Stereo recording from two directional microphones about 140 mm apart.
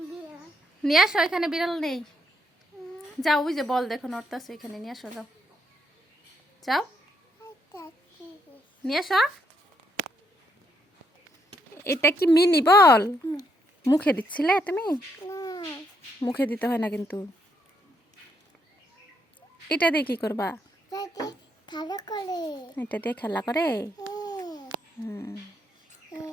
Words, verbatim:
নিয়ে আসো, এখানে বিড়াল নেই। যাও, ওই যে বল দেখো নড়তাছে, এখানে নিয়ে আসো, যাও যাও নিয়ে আসো। এটা কি মিনি বল? মুখে দিচ্ছিলে তুমি? মুখে দিতে হয় না কিন্তু। এটা দিয়ে কি করবা? এটা দিয়ে খেলা করে। হুম।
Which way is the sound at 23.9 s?
30° left (ahead or behind).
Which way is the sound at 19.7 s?
10° left (ahead or behind).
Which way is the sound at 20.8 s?
25° left (ahead or behind).